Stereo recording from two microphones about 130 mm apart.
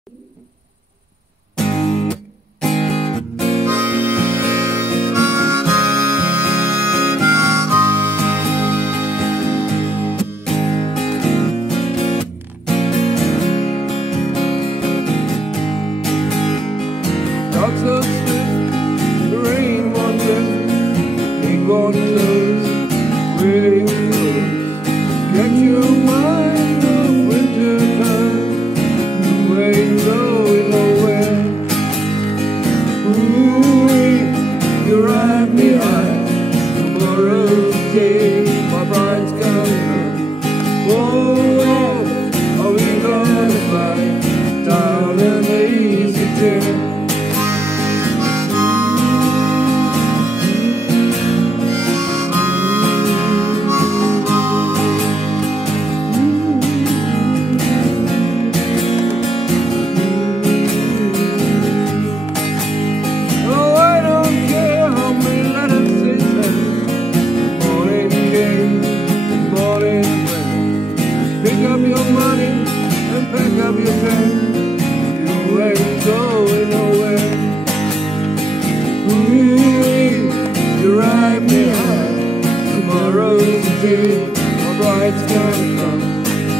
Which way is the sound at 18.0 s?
Centre (ahead or behind).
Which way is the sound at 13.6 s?
50° left (ahead or behind).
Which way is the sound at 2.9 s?
45° left (ahead or behind).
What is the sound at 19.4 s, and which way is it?
Music, 15° right (ahead or behind).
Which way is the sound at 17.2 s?
40° left (ahead or behind).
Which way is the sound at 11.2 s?
5° left (ahead or behind).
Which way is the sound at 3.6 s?
15° right (ahead or behind).